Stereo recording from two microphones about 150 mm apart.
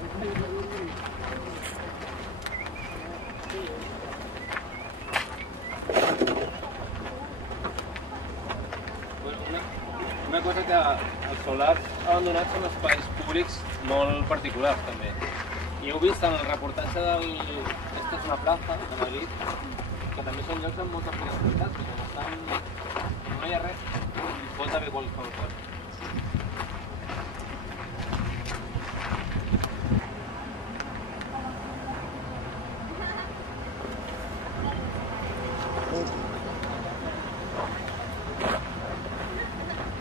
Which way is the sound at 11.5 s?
15° right (ahead or behind).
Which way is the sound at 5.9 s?
20° right (ahead or behind).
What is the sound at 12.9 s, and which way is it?
Speech, 5° right (ahead or behind).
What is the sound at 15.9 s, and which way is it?
Speech, 10° left (ahead or behind).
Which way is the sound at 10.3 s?
20° right (ahead or behind).